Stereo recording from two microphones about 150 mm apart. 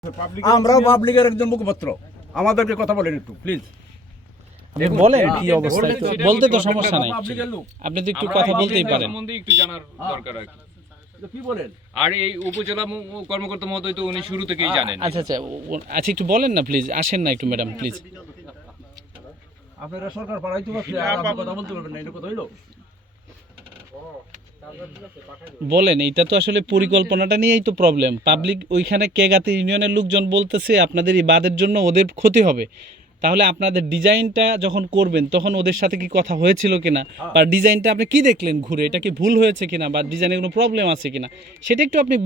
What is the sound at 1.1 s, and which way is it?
Speech, 30° left (ahead or behind).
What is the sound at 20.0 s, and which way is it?
Speech, 15° right (ahead or behind).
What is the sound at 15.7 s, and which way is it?
Speech, 70° right (ahead or behind).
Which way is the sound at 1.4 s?
20° left (ahead or behind).